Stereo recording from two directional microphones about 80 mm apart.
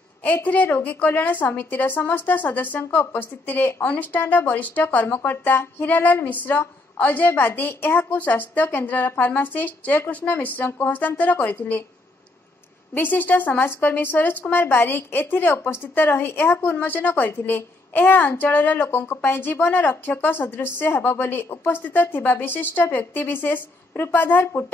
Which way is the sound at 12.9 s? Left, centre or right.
Left.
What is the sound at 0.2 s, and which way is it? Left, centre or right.
A woman's voice, centre.